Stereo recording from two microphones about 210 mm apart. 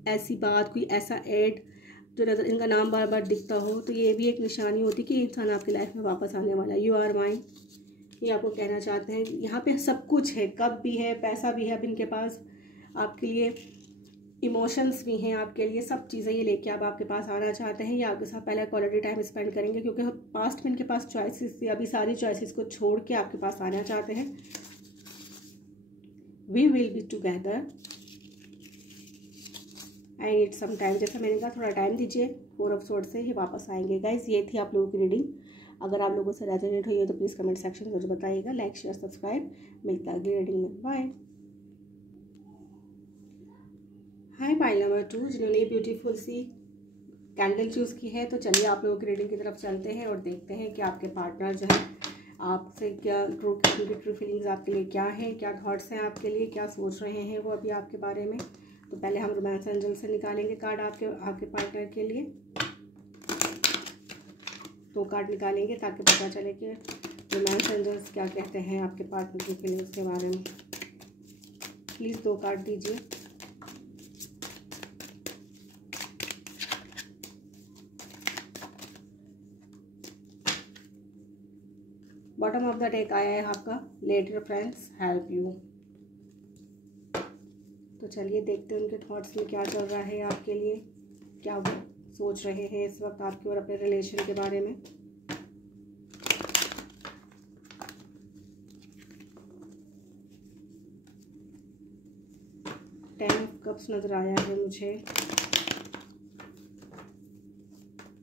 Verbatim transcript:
ऐसी बात, कोई ऐसा ऐड जो नज़र इनका नाम बार बार दिखता हो, तो ये भी एक निशानी होती है कि इंसान आपकी लाइफ में वापस आने वाला है। यू आर माइन, ये आपको कहना चाहते हैं। यहाँ पे सब कुछ है, कप भी है, पैसा भी है अब इनके पास, आपके लिए इमोशंस भी हैं, आपके लिए सब चीज़ें ये लेके आप आपके पास आना चाहते हैं। ये आपके साथ पहले क्वालिटी टाइम स्पेंड करेंगे, क्योंकि पास्ट में इनके पास चॉइसेस थी, अभी सारी चॉइसेस को छोड़ के आपके पास आना चाहते हैं। We will be together, I need some time, जैसा मैंने कहा थोड़ा टाइम दीजिए। फोर ऑफ सोर्ड्स से ये वापस आएंगे। गाइज ये थी आप लोगों की रीडिंग। अगर आप लोगों से रेजोनेट हुई हो तो प्लीज़ कमेंट सेक्शन में जरूर बताइएगा। लाइक शेयर सब्सक्राइब, मिलता है अगली रीडिंग में। बाय। हाय पाइल नंबर टू, जिन्होंने ये ब्यूटीफुल सी कैंडल चूज़ की है, तो चलिए आप लोगों की रीडिंग की तरफ चलते हैं और देखते हैं कि आपके पार्टनर जो है आपसे क्या ट्रू ट्रू फीलिंग्स आपके लिए क्या है, क्या थॉट्स हैं आपके लिए, क्या सोच रहे हैं वो अभी आपके बारे में। तो पहले हम रोमांस एंजल से निकालेंगे कार्ड आपके आपके पार्टनर के लिए। दो कार्ड निकालेंगे ताकि पता चले कि रोमांस एंजल्स क्या कहते हैं आपके पार्टनर के फीलिंग्स के बारे में। प्लीज़ दो कार्ड दीजिए। बॉटम ऑफ द डेक आया है आपका let your friends help you. तो चलिए देखते हैं उनके थॉट्स में क्या चल रहा है आपके लिए, क्या वो सोच रहे हैं इस वक्त आपके और अपने रिलेशन के बारे में। टेन ऑफ कप्स नजर आया है मुझे।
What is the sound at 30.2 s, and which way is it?
A woman's voice, 40° left (ahead or behind).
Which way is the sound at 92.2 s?
45° left (ahead or behind).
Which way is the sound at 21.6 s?
40° left (ahead or behind).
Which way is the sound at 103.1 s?
45° left (ahead or behind).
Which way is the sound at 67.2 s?
25° left (ahead or behind).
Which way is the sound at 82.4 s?
45° left (ahead or behind).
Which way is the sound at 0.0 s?
50° left (ahead or behind).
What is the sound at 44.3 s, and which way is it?
Speech, 40° left (ahead or behind).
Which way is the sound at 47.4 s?
40° left (ahead or behind).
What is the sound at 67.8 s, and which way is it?
Speech, 40° left (ahead or behind).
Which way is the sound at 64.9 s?
45° left (ahead or behind).